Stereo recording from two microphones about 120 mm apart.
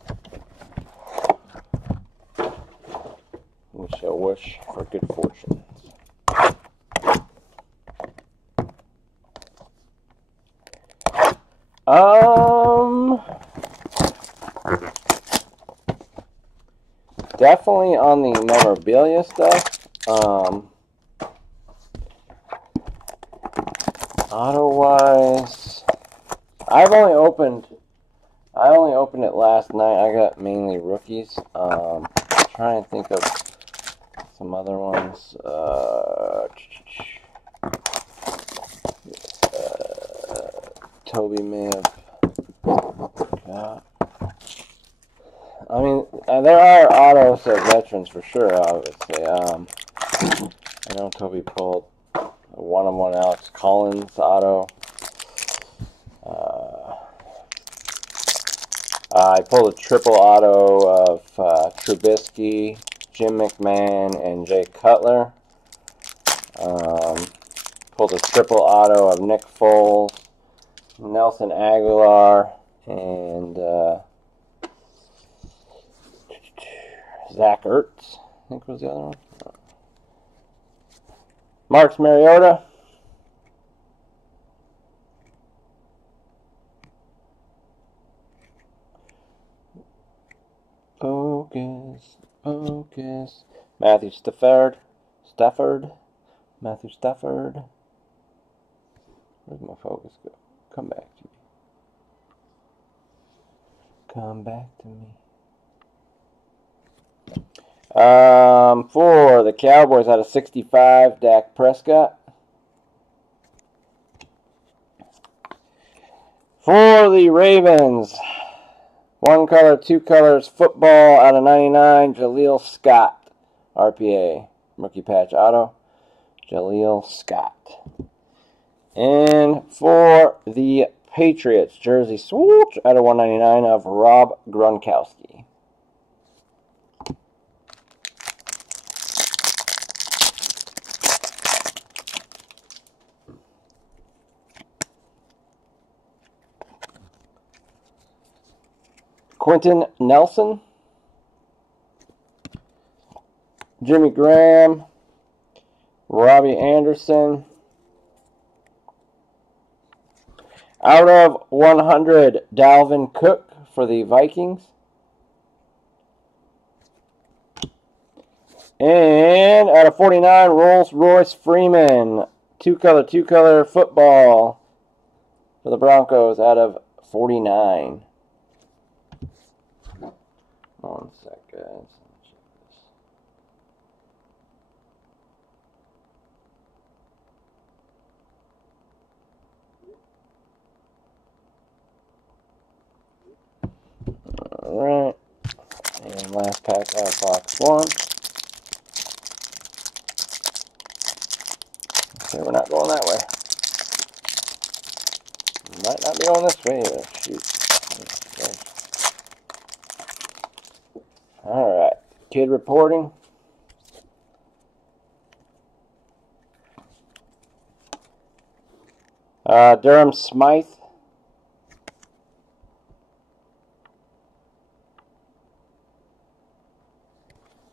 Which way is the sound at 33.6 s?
5° right (ahead or behind).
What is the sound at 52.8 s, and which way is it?
Speech, 10° right (ahead or behind).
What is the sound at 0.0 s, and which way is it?
Horse, centre (ahead or behind).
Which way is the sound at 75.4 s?
Centre (ahead or behind).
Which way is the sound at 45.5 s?
Centre (ahead or behind).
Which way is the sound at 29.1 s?
15° right (ahead or behind).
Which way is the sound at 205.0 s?
5° right (ahead or behind).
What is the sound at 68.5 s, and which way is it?
Speech, centre (ahead or behind).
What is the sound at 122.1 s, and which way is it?
Speech, 10° right (ahead or behind).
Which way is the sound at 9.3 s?
5° right (ahead or behind).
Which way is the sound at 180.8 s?
15° left (ahead or behind).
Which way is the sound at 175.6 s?
Centre (ahead or behind).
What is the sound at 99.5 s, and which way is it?
Speech, 5° left (ahead or behind).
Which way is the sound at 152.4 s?
30° left (ahead or behind).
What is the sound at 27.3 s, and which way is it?
Speech, 25° right (ahead or behind).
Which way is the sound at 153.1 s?
Centre (ahead or behind).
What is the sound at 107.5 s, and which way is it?
Speech, 5° right (ahead or behind).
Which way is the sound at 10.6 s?
10° right (ahead or behind).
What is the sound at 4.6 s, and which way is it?
Speech, centre (ahead or behind).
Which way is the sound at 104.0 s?
Centre (ahead or behind).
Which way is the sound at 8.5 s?
10° left (ahead or behind).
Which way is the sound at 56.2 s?
5° right (ahead or behind).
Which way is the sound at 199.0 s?
Centre (ahead or behind).